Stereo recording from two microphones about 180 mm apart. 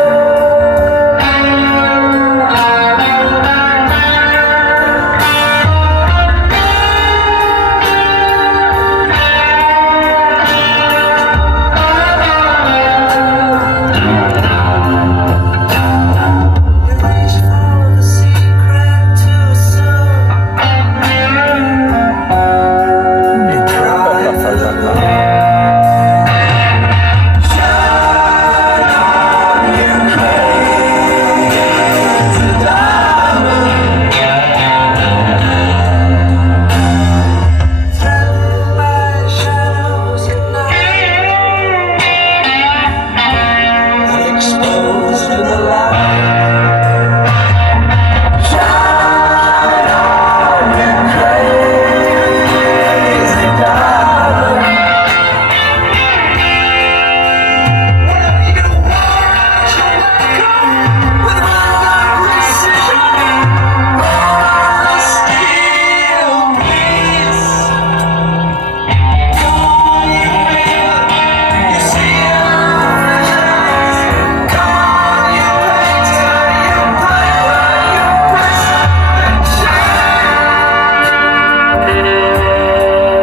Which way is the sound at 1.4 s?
25° right (ahead or behind).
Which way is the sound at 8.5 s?
30° right (ahead or behind).